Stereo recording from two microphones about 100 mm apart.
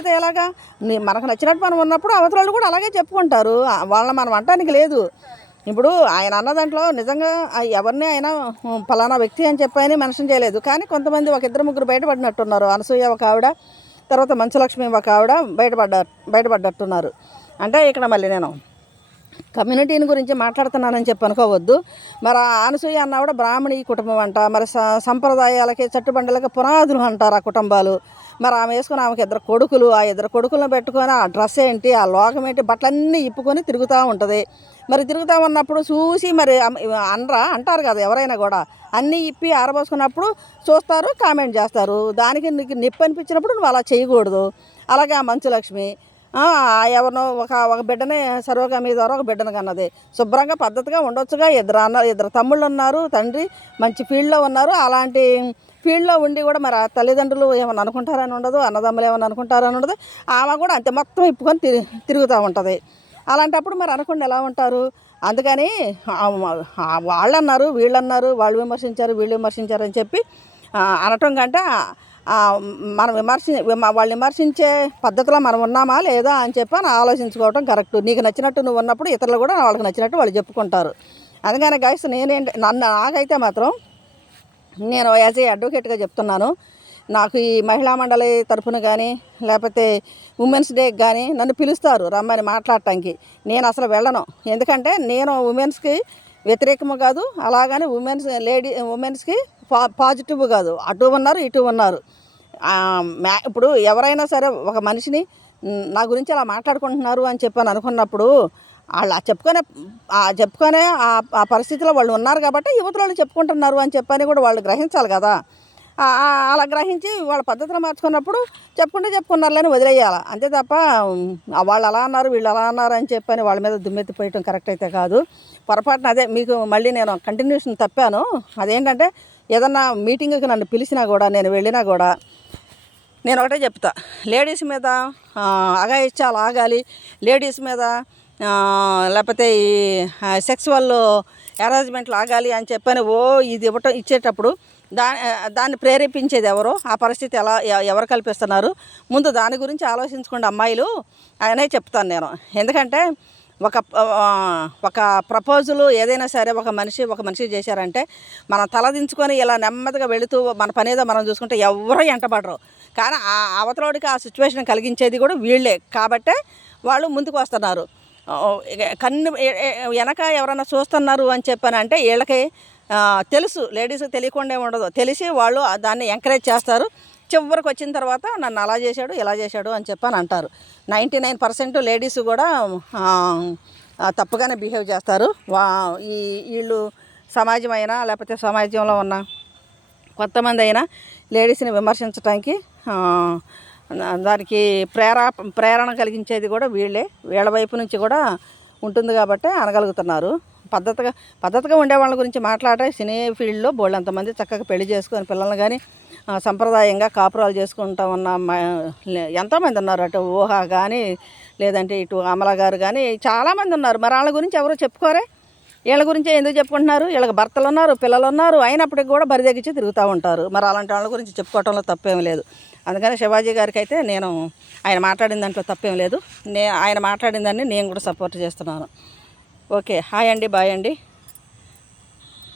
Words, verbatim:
ఎలాగా మనకు నచ్చినట్టు మనం ఉన్నప్పుడు అవతల కూడా అలాగే చెప్పుకుంటారు. వాళ్ళని మనం అంటానికి లేదు. ఇప్పుడు ఆయన అన్న దాంట్లో నిజంగా ఎవరిని ఆయన ఫలానా వ్యక్తి అని చెప్పని మెన్షన్ చేయలేదు. కానీ కొంతమంది ఒక ఇద్దరు ముగ్గురు బయటపడినట్టున్నారు. అనసూయ ఒక ఆవిడ, తర్వాత మంచులక్ష్మి ఒక ఆవిడ బయటపడ్డ బయటపడ్డట్టున్నారు. అంటే ఇక్కడ మళ్ళీ నేను కమ్యూనిటీని గురించి మాట్లాడుతున్నానని చెప్పి అనుకోవద్దు. మరి అనసూయ అన్న కూడా బ్రాహ్మణి కుటుంబం అంట. మరి సంప్రదాయాలకి చట్టుబండలకి పునాదులు అంటారు ఆ కుటుంబాలు. మరి ఆమె వేసుకుని ఆమెకి ఇద్దరు కొడుకులు, ఆ ఇద్దరు కొడుకులను పెట్టుకొని ఆ డ్రెస్ ఏంటి, ఆ లోకం ఏంటి, బట్టలన్నీ ఇప్పుకొని తిరుగుతూ ఉంటుంది. మరి తిరుగుతూ ఉన్నప్పుడు చూసి మరి అనరా అంటారు కదా ఎవరైనా కూడా, అన్నీ ఇప్పి ఆరబోసుకున్నప్పుడు చూస్తారు, కామెంట్ చేస్తారు. దానికి నీకు నిప్పు అనిపించినప్పుడు నువ్వు అలా చేయకూడదు. అలాగే ఆ మంచులక్ష్మి ఎవరినో ఒక ఒక బిడ్డనే సర్వగామి ద్వారా ఒక బిడ్డను కన్నది. శుభ్రంగా పద్ధతిగా ఉండొచ్చుగా. ఇద్దరు అన్న ఇద్దరు తమ్ముళ్ళు ఉన్నారు, తండ్రి మంచి ఫీల్డ్లో ఉన్నారు. అలాంటి ఫీల్డ్లో ఉండి కూడా మరి ఆ తల్లిదండ్రులు ఏమన్నా అనుకుంటారని ఉండదు, అన్నదమ్ములు ఏమన్నా అనుకుంటారని ఉండదు. ఆమె కూడా అంతే మొత్తం ఇప్పుకొని తిరి తిరుగుతూ ఉంటుంది. అలాంటప్పుడు మరి అనకుండా ఎలా ఉంటారు? అందుకని వాళ్ళు అన్నారు, వీళ్ళు అన్నారు, వాళ్ళు విమర్శించారు, వీళ్ళు విమర్శించారు అని చెప్పి అనటం కంటే మనం విమర్శ వాళ్ళు విమర్శించే పద్ధతిలో మనం ఉన్నామా లేదా అని చెప్పి అని ఆలోచించుకోవటం కరెక్ట్. నీకు నచ్చినట్టు నువ్వు ఉన్నప్పుడు ఇతరులు కూడా వాళ్ళకి నచ్చినట్టు వాళ్ళు చెప్పుకుంటారు. అందుకని గైస్ నేనేంటి నన్ను నాకైతే మాత్రం నేను యాజ్ ఏ అడ్వకేట్గా చెప్తున్నాను. నాకు ఈ మహిళా మండలి తరఫున కానీ లేకపోతే ఉమెన్స్ డేకి కానీ నన్ను పిలుస్తారు రమ్మని మాట్లాడటానికి. నేను అసలు వెళ్ళను. ఎందుకంటే నేను ఉమెన్స్కి వ్యతిరేకము కాదు, అలాగని ఉమెన్స్ లేడీ ఉమెన్స్కి పా పాజిటివ్ కాదు. అటు ఉన్నారు ఇటు ఉన్నారు. ఇప్పుడు ఎవరైనా సరే ఒక మనిషిని నా గురించి అలా మాట్లాడుకుంటున్నారు అని చెప్పని అనుకున్నప్పుడు వాళ్ళు చెప్పుకునే చెప్పుకునే ఆ పరిస్థితిలో వాళ్ళు ఉన్నారు కాబట్టి యువతలు వాళ్ళు చెప్పుకుంటున్నారు అని చెప్పని కూడా వాళ్ళు గ్రహించాలి కదా. అలా గ్రహించి వాళ్ళ పద్ధతులు మార్చుకున్నప్పుడు చెప్పుకుంటే చెప్పుకున్నారులేని వదిలేయాలి. అంతే తప్ప వాళ్ళు అలా అన్నారు వీళ్ళు అలా అన్నారు అని చెప్పని వాళ్ళ మీద దుమ్మెత్తిపోయటం కరెక్ట్ అయితే కాదు. పొరపాటున అదే మీకు మళ్ళీ నేను కంటిన్యూషన్ తప్పాను. అదేంటంటే ఏదన్నా మీటింగ్కి నన్ను పిలిచినా కూడా నేను వెళ్ళినా కూడా నేను ఒకటే చెప్తా, లేడీస్ మీద అగాయిత్యాలు ఆగాలి, లేడీస్ మీద లేకపోతే ఈ సెక్సువల్ అరేంజ్మెంట్లు ఆగాలి అని చెప్పని ఓ ఇది ఇవ్వటం ఇచ్చేటప్పుడు దా దాన్ని ప్రేరేపించేది ఎవరో, ఆ పరిస్థితి ఎలా ఎవరు కల్పిస్తున్నారు, ముందు దాని గురించి ఆలోచించుకోండి అమ్మాయిలు అనే చెప్తాను నేను. ఎందుకంటే ఒక ఒక ప్రపోజల్ ఏదైనా సరే ఒక మనిషి ఒక మనిషి చేశారంటే మనం తలదించుకొని ఇలా నెమ్మదిగా వెళుతూ మన పనేదో మనం చూసుకుంటే ఎవరో ఎంటబడరు. కానీ ఆ అవతలోడికి ఆ సిచ్యువేషన్ కలిగించేది కూడా వీళ్ళే కాబట్టే వాళ్ళు ముందుకు వస్తున్నారు. కన్ను వెనక ఎవరైనా చూస్తున్నారు అని చెప్పానంటే వీళ్ళకి తెలుసు, లేడీస్ తెలియకుండా ఉండదు, తెలిసి వాళ్ళు దాన్ని ఎంకరేజ్ చేస్తారు. చివరికి వచ్చిన తర్వాత నన్ను అలా చేశాడు ఇలా చేశాడు అని చెప్పని అంటారు. నైంటీ నైన్ పర్సెంట్ లేడీస్ కూడా తప్పుగానే బిహేవ్ చేస్తారు. వా ఈ వీళ్ళు సమాజం అయినా లేకపోతే సమాజంలో ఉన్న కొంతమంది అయినా లేడీస్ని విమర్శించడానికి దానికి ప్రేర ప్రేరణ కలిగించేది కూడా వీళ్ళే, వీళ్ళ వైపు నుంచి కూడా ఉంటుంది కాబట్టి అనగలుగుతున్నారు. పద్ధతిగా పద్ధతిగా ఉండే వాళ్ళ గురించి మాట్లాడే సినీ ఫీల్డ్లో బోళ్ళంతమంది చక్కగా పెళ్లి చేసుకొని పిల్లల్ని కానీ సంప్రదాయంగా కాపురాలు చేసుకుంటా ఉన్న ఎంతోమంది ఉన్నారు. అటు ఊహ కానీ లేదంటే ఇటు అమల గారు కానీ చాలామంది ఉన్నారు. మరి వాళ్ళ గురించి ఎవరో చెప్పుకోరే, వీళ్ళ గురించే ఎందుకు చెప్పుకుంటున్నారు? వీళ్ళకి భర్తలు ఉన్నారు, పిల్లలు ఉన్నారు, అయినప్పటికీ కూడా బరిదెగించి తిరుగుతూ ఉంటారు. మరి అలాంటి వాళ్ళ గురించి చెప్పుకోవటంలో తప్పేం లేదు. అందుకని శివాజీ గారికి అయితే నేను ఆయన మాట్లాడిన దాంట్లో తప్పేం లేదు. నే ఆయన మాట్లాడిన దాన్ని నేను కూడా సపోర్ట్ చేస్తున్నాను. ఓకే, హాయ్ అండి, బాయ్ అండి.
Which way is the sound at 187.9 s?
15° left (ahead or behind).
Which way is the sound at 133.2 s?
25° left (ahead or behind).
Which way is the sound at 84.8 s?
35° left (ahead or behind).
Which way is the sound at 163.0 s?
20° left (ahead or behind).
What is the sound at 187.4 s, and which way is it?
Speech, centre (ahead or behind).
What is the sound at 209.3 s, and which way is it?
Speech, 15° left (ahead or behind).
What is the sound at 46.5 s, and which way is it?
Speech, 30° left (ahead or behind).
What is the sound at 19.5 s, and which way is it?
Speech, 40° left (ahead or behind).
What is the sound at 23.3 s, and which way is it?
Speech, 35° left (ahead or behind).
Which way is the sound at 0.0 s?
30° left (ahead or behind).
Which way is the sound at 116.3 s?
20° left (ahead or behind).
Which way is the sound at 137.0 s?
20° left (ahead or behind).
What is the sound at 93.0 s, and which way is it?
Speech, 35° left (ahead or behind).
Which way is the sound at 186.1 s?
35° left (ahead or behind).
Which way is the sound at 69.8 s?
25° left (ahead or behind).